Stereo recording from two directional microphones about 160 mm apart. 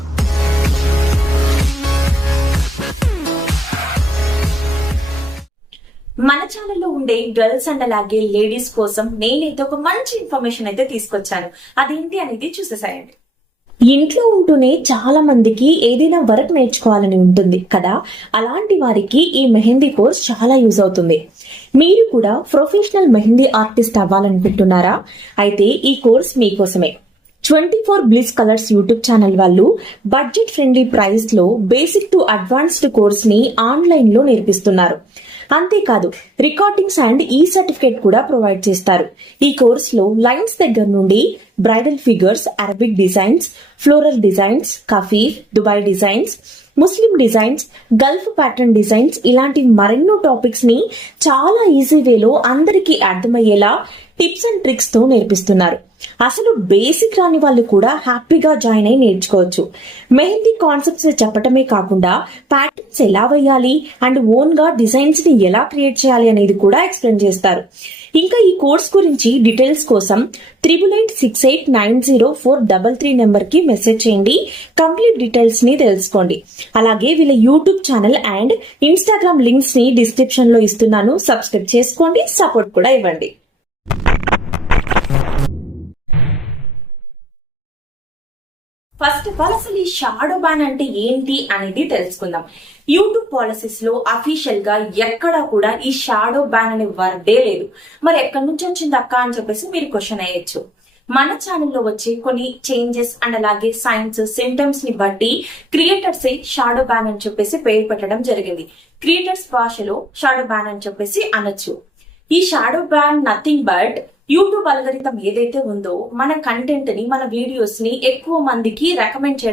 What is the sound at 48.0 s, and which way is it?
Speech, 30° right (ahead or behind).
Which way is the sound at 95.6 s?
Centre (ahead or behind).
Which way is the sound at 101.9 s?
Centre (ahead or behind).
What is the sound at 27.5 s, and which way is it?
A woman's voice, 25° right (ahead or behind).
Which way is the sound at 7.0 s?
Centre (ahead or behind).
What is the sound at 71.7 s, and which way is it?
Speech, 35° right (ahead or behind).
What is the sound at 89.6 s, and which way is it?
A woman's voice, centre (ahead or behind).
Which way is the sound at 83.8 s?
Centre (ahead or behind).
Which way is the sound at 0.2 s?
Centre (ahead or behind).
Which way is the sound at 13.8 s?
35° right (ahead or behind).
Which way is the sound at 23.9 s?
30° right (ahead or behind).